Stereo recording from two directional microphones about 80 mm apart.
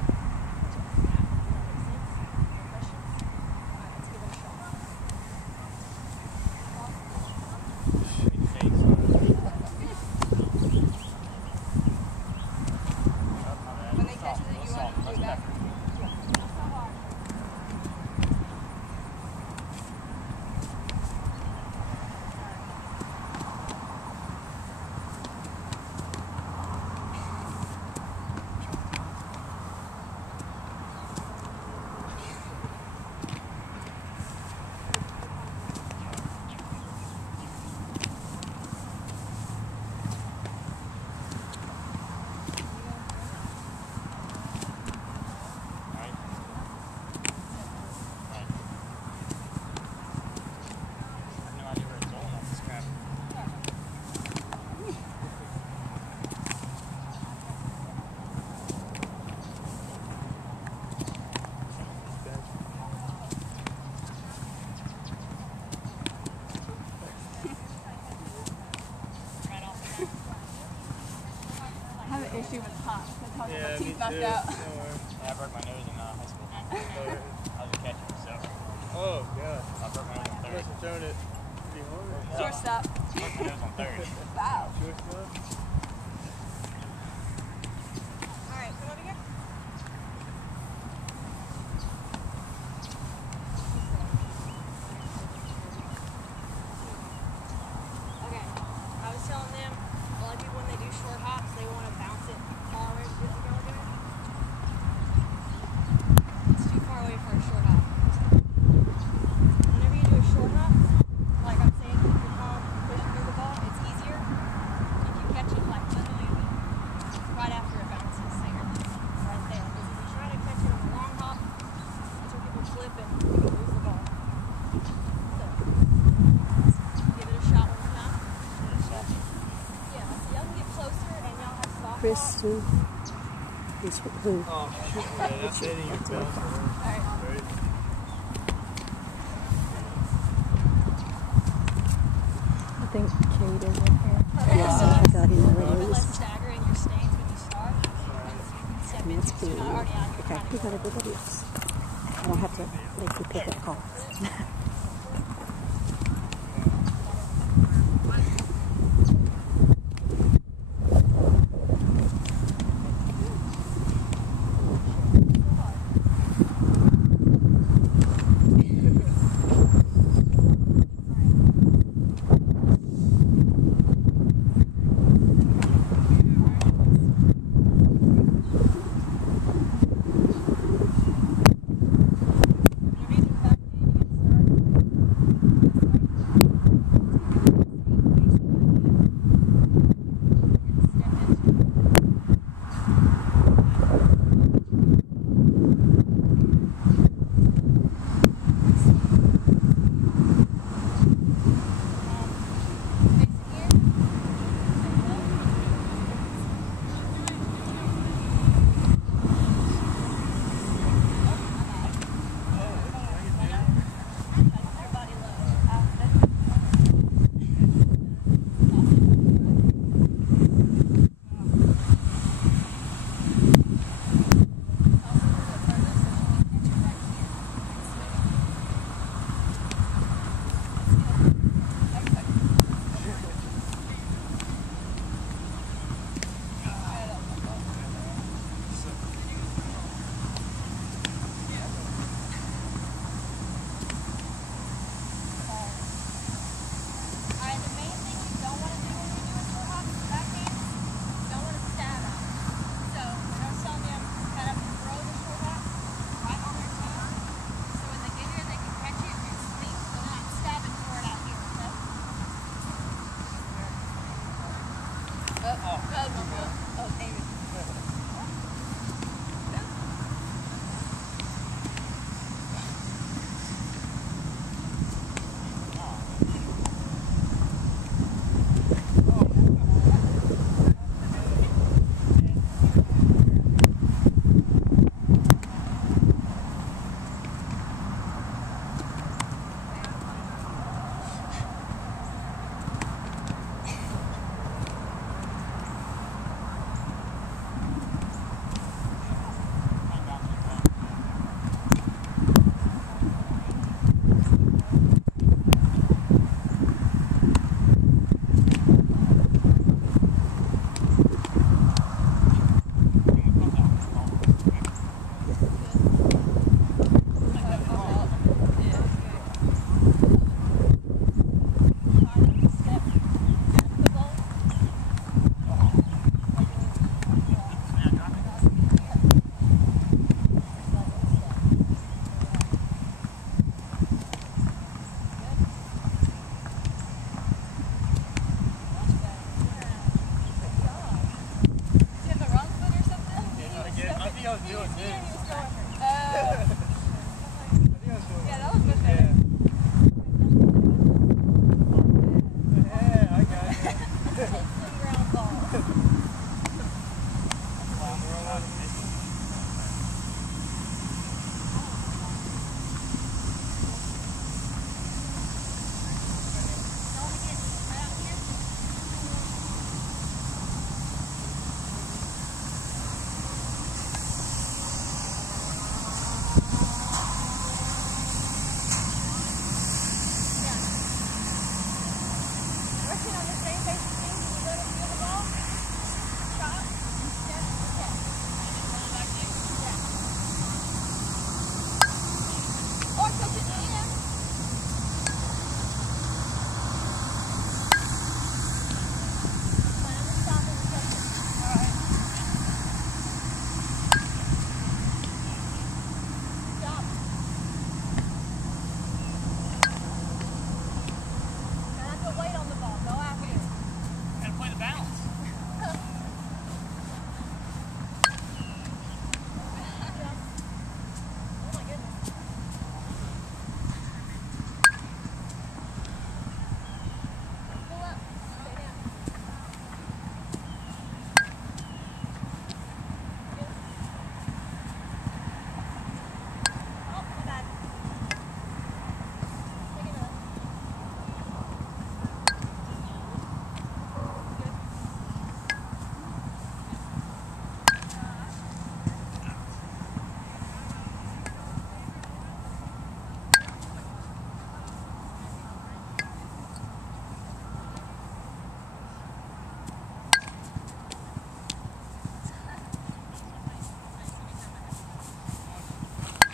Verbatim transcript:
Issue with hot. That's how yeah, my teeth knocked too. out. Yeah, I broke my nose in uh, high school. So I was a catcher, so. Oh, God. I broke my nose on third. You must have thrown it pretty hard. Shortstop. I broke my nose on third. Wow. Shortstop. Alright, come over here. Okay. I was telling them, a lot of people when they do short hops, they want to bounce it far away. Do you think y'all are doing? It's too far away for a short hop. Whenever you do a short hop, like I'm saying, keep your palm pushing through the ball, it's easier. If you catch it like literally right after it bounces there, right there. Because if you try to catch it on a long hop, that's where people flip and you can lose the ball. So, give it a shot one more time. Yeah, so y'all can get closer and y'all have soft Kristen. It's who? Oh, shoot, yeah, that's hitting your bounce. Alright. Right. I think Kate is in here. Okay, yeah, so I got him already. Less stagger in your stance when you start. Step in, that's cool. You're not already out. Okay, we got everybody else. I don't have to make you pick up calls.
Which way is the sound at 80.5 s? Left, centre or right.
Centre.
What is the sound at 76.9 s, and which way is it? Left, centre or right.
Speech, centre.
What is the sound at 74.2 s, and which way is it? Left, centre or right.
Speech, centre.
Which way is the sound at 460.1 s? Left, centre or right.
Centre.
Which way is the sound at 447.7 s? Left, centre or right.
Centre.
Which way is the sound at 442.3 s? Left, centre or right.
Centre.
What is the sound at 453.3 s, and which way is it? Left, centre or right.
Telephone dialing, centre.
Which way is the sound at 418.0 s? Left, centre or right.
Centre.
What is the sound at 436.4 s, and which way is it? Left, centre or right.
Honk, centre.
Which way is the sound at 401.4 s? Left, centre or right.
Right.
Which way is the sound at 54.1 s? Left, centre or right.
Centre.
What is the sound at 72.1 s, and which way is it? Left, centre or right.
Speech, centre.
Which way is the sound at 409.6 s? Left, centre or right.
Centre.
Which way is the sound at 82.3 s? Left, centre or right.
Centre.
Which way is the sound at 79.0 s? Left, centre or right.
Centre.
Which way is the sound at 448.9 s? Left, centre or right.
Right.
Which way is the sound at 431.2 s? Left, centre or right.
Centre.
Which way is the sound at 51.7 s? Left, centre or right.
Right.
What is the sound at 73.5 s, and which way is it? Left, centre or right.
Speech, centre.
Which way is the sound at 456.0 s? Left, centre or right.
Centre.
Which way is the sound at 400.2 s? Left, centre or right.
Right.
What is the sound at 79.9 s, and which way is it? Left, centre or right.
Speech, centre.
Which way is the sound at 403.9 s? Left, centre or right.
Centre.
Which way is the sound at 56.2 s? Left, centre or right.
Right.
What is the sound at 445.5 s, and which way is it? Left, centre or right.
Wind chime, centre.